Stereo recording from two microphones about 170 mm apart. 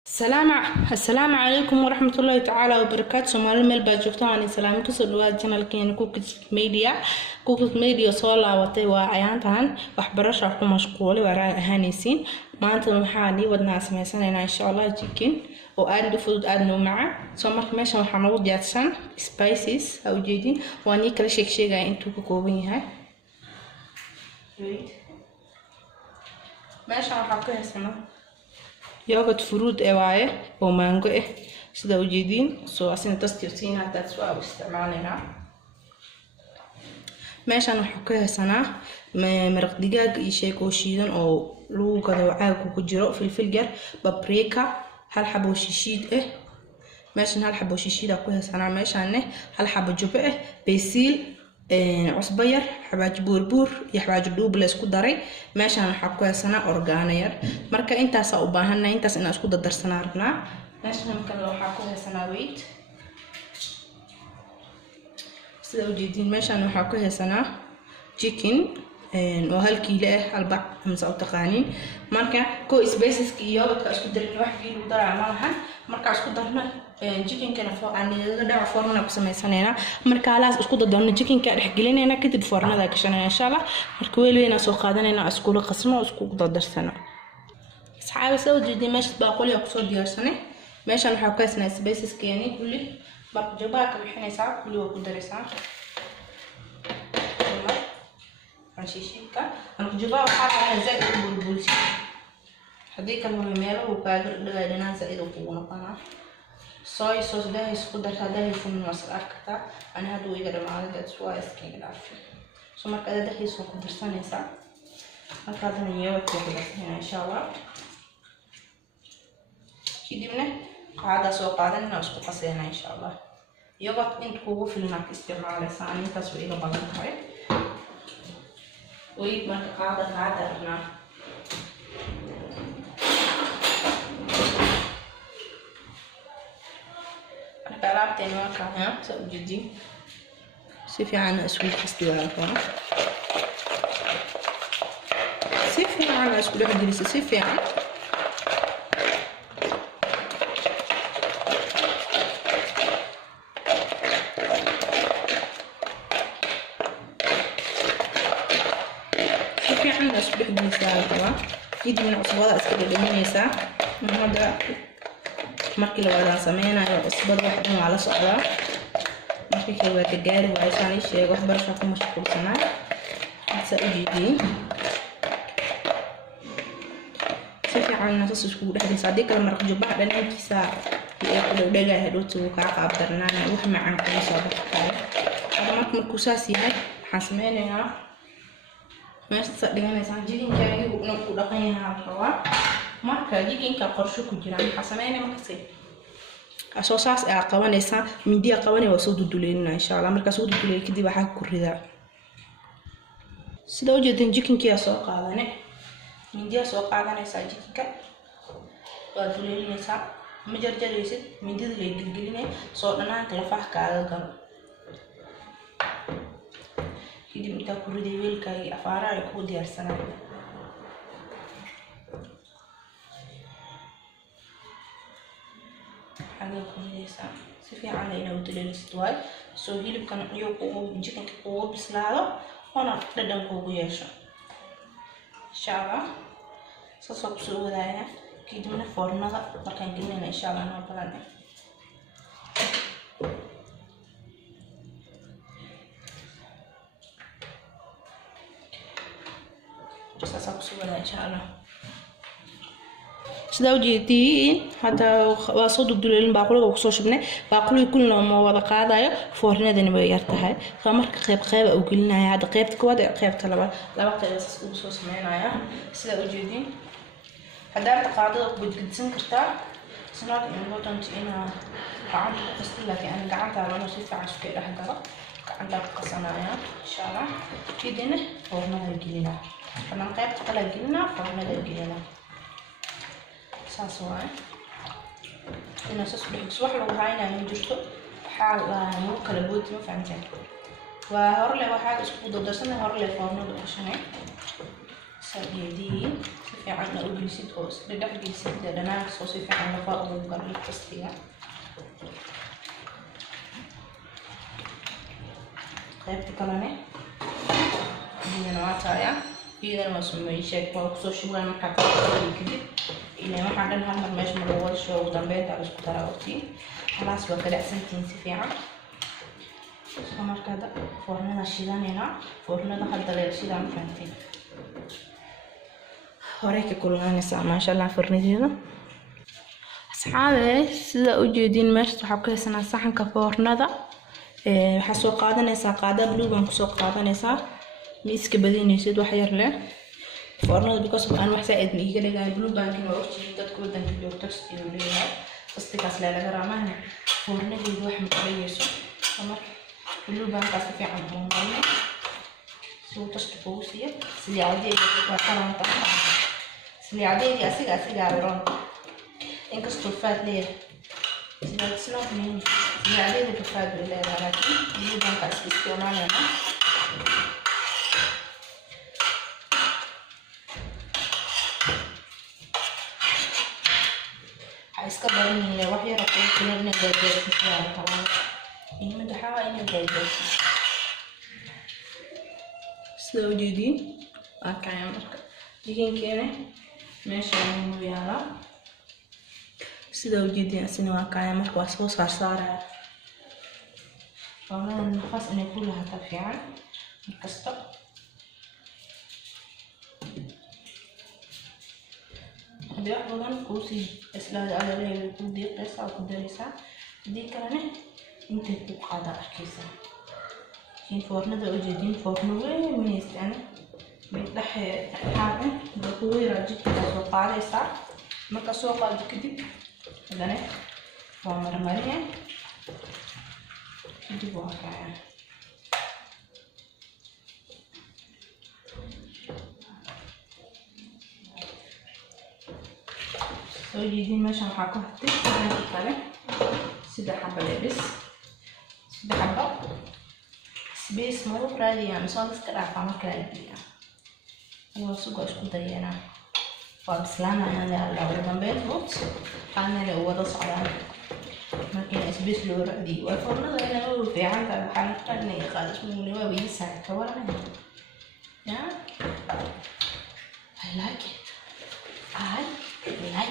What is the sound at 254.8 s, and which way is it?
Speech, 55° left (ahead or behind).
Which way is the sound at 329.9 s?
10° left (ahead or behind).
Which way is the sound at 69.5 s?
60° left (ahead or behind).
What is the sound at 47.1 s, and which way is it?
A woman's voice, 60° left (ahead or behind).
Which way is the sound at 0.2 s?
30° left (ahead or behind).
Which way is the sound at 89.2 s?
50° left (ahead or behind).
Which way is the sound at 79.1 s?
50° left (ahead or behind).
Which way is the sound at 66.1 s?
55° left (ahead or behind).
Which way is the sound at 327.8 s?
10° left (ahead or behind).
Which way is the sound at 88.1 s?
30° left (ahead or behind).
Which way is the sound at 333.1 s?
5° right (ahead or behind).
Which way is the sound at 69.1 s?
70° left (ahead or behind).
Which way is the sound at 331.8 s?
10° left (ahead or behind).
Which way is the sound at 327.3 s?
30° left (ahead or behind).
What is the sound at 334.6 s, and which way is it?
Speech, 35° left (ahead or behind).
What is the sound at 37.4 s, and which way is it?
Speech, 55° left (ahead or behind).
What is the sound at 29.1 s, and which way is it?
Speech, 45° left (ahead or behind).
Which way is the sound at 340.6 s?
40° left (ahead or behind).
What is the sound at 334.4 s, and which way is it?
Speech, 15° left (ahead or behind).